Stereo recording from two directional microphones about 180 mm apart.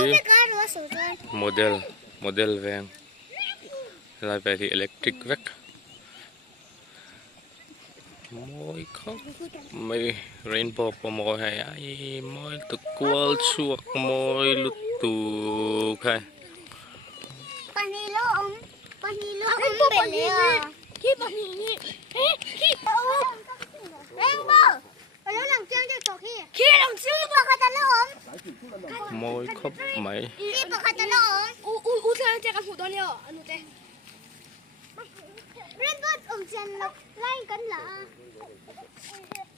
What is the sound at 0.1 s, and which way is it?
Children playing, 45° right (ahead or behind).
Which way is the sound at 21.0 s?
15° left (ahead or behind).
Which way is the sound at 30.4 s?
30° right (ahead or behind).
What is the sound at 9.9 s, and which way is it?
Speech, centre (ahead or behind).